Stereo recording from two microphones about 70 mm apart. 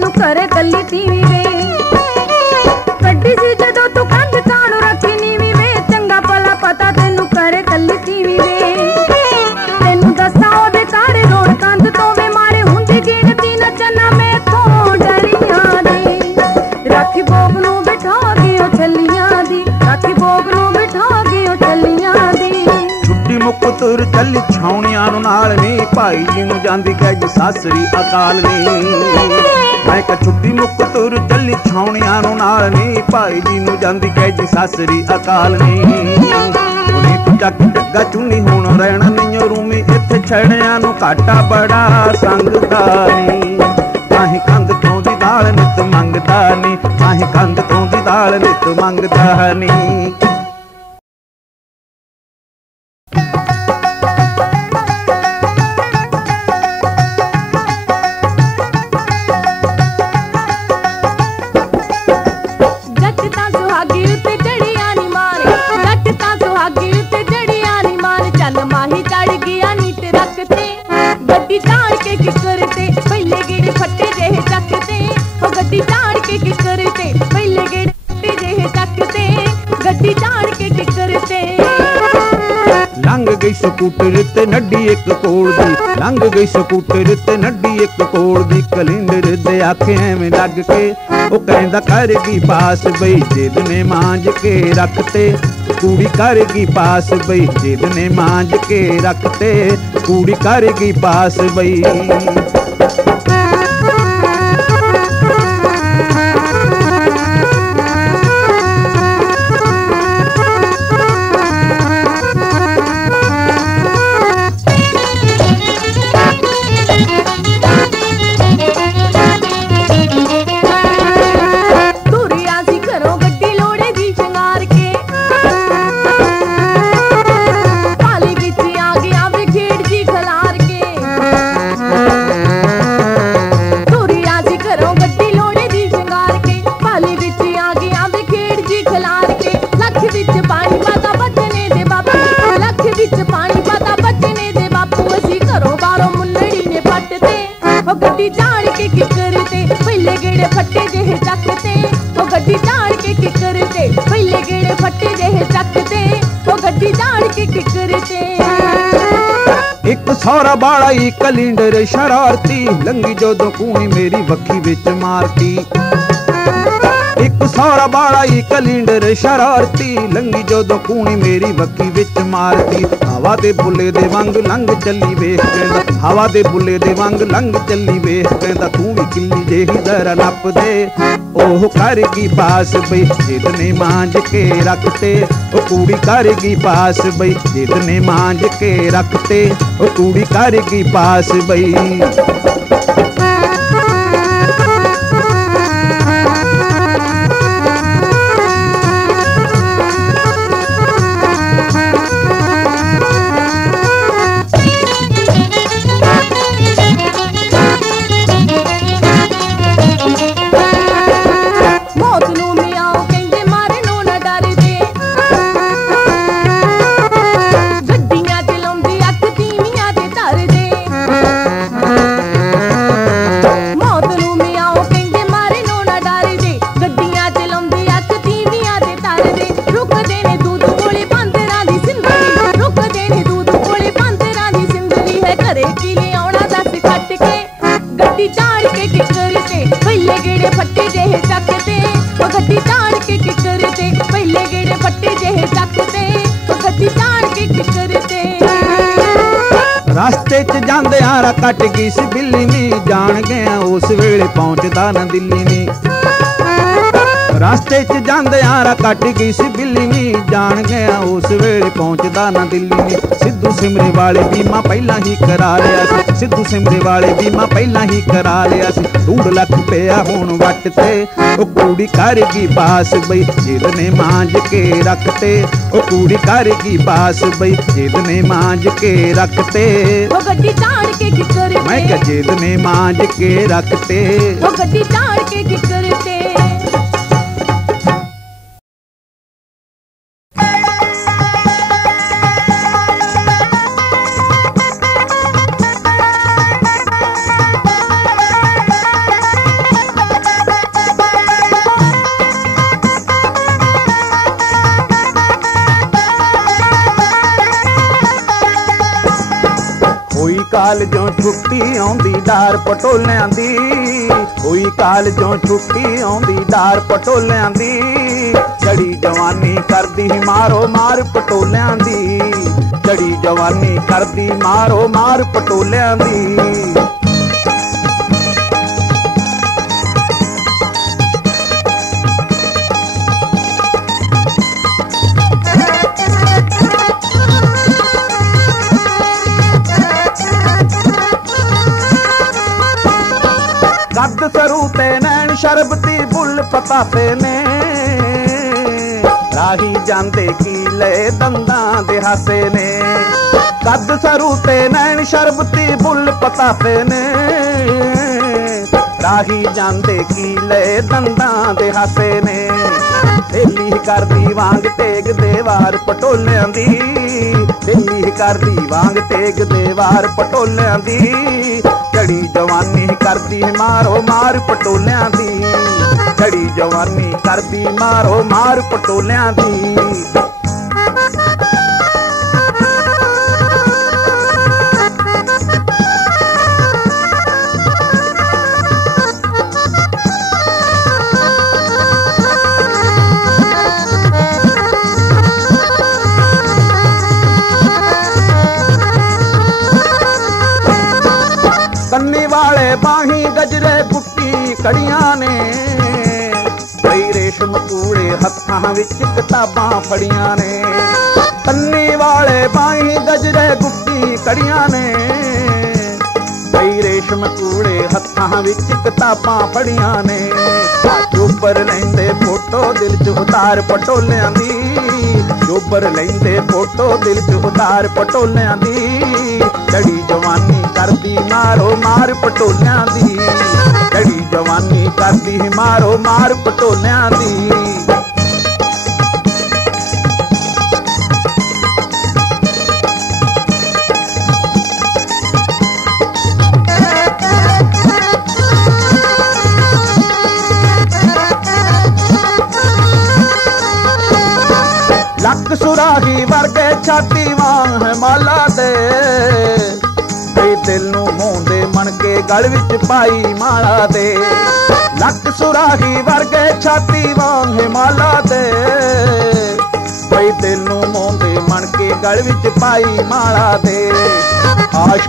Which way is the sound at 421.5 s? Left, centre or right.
Left.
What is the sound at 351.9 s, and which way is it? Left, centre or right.
Music, left.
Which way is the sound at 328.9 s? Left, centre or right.
Left.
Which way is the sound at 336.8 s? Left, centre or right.
Left.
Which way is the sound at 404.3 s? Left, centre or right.
Left.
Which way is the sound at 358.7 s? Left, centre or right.
Left.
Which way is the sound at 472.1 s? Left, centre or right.
Left.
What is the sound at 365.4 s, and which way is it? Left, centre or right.
Music, left.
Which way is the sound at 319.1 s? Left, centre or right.
Left.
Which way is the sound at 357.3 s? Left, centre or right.
Left.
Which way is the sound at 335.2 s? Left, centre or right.
Left.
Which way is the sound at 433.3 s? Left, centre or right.
Left.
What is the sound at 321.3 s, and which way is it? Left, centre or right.
Music, left.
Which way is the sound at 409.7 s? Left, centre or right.
Left.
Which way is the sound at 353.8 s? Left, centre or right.
Left.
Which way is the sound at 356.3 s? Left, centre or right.
Left.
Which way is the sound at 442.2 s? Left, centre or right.
Left.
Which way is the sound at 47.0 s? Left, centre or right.
Left.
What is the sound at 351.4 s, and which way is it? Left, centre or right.
Music, left.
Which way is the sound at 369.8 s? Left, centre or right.
Left.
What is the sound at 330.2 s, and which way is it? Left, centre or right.
Music, left.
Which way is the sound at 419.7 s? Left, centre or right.
Left.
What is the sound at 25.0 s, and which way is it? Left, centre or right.
Music, left.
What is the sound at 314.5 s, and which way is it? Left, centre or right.
Speech, left.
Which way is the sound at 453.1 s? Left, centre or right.
Left.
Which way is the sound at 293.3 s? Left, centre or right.
Left.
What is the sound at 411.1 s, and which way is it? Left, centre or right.
Music, left.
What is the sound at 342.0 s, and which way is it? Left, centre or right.
Music, left.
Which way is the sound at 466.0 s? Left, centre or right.
Left.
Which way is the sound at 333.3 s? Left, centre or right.
Left.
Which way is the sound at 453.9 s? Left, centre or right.
Left.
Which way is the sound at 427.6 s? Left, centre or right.
Left.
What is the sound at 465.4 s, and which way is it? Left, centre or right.
Music, left.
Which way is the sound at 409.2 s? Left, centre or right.
Left.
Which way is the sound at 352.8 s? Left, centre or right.
Left.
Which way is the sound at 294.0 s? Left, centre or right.
Left.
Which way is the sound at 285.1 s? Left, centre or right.
Centre.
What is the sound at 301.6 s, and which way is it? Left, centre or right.
Music, left.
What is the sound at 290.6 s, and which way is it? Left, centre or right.
Music, left.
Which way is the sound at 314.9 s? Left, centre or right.
Left.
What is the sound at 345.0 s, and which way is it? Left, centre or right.
Music, left.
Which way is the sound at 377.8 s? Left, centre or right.
Left.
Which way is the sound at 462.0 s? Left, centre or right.
Left.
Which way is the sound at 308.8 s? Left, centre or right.
Left.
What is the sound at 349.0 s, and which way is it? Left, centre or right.
Music, left.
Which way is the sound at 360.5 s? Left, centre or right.
Left.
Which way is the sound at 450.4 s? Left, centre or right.
Left.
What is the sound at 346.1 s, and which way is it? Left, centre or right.
Music, left.